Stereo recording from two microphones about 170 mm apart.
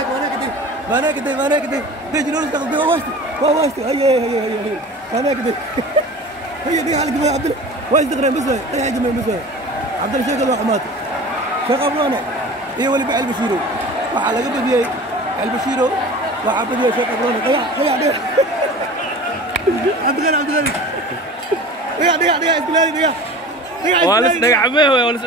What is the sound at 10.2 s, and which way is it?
A man's voice, 45° right (ahead or behind).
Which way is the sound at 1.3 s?
25° right (ahead or behind).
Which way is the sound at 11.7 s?
30° right (ahead or behind).